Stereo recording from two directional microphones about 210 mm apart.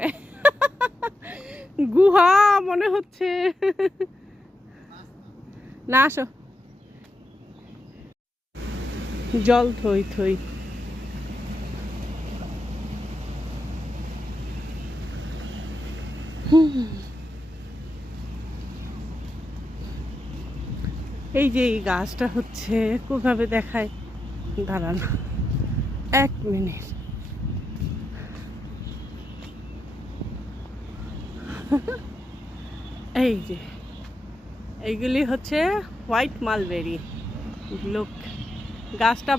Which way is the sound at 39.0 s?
Centre (ahead or behind).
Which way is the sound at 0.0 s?
5° right (ahead or behind).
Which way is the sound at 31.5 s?
10° right (ahead or behind).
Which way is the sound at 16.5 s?
20° right (ahead or behind).